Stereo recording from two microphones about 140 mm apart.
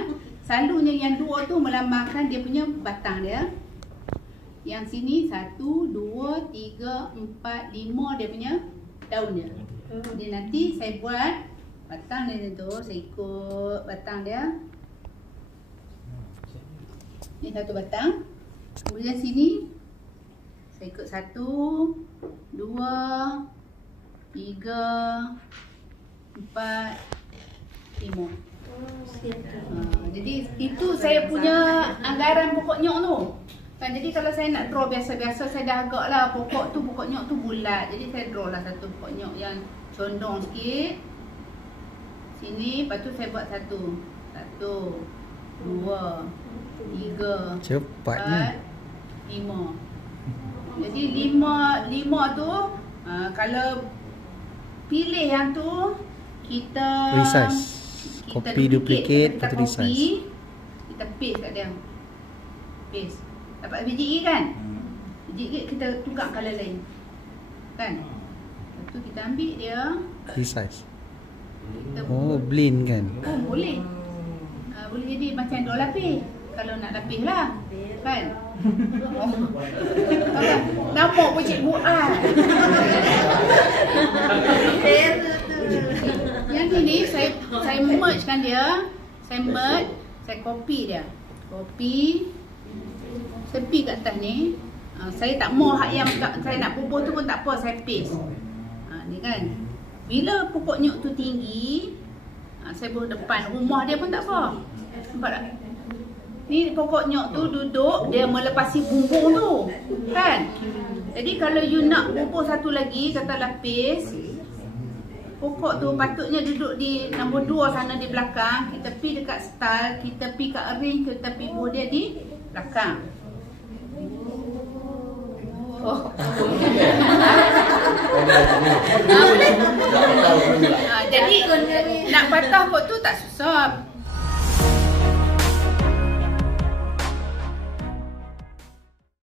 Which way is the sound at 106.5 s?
10° left (ahead or behind).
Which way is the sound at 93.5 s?
5° left (ahead or behind).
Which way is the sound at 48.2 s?
15° left (ahead or behind).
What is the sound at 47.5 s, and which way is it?
Speech, 35° left (ahead or behind).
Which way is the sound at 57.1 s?
35° left (ahead or behind).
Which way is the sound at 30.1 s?
20° left (ahead or behind).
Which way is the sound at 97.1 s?
15° left (ahead or behind).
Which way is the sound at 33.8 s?
15° left (ahead or behind).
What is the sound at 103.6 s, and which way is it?
A woman's voice, 10° left (ahead or behind).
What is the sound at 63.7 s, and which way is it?
A woman's voice, 15° left (ahead or behind).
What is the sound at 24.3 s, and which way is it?
A woman's voice, 10° left (ahead or behind).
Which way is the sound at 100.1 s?
10° left (ahead or behind).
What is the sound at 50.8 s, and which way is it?
A woman's voice, 15° left (ahead or behind).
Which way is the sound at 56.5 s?
15° left (ahead or behind).